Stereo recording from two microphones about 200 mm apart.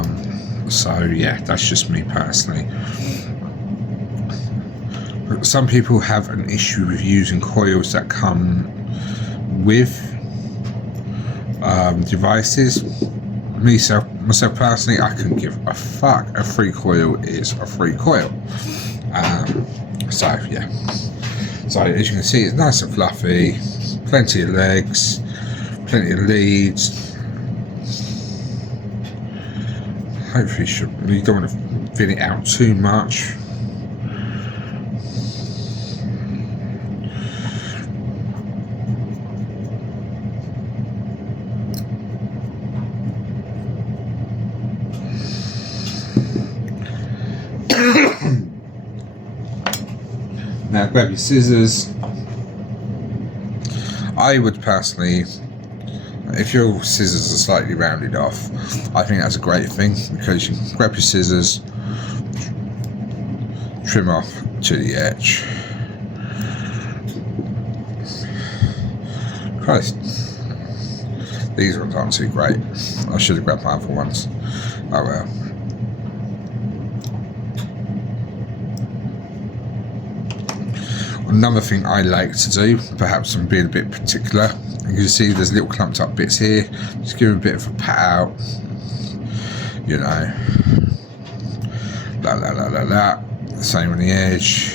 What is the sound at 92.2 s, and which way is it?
Speech, 60° left (ahead or behind).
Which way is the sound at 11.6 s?
55° left (ahead or behind).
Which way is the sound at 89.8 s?
60° left (ahead or behind).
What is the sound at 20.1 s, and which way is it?
Speech, 55° left (ahead or behind).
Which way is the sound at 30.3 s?
55° left (ahead or behind).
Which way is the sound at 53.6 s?
55° left (ahead or behind).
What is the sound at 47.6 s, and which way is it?
Cough, 50° left (ahead or behind).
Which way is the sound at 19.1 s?
55° left (ahead or behind).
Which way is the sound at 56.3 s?
50° left (ahead or behind).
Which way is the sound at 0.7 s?
60° left (ahead or behind).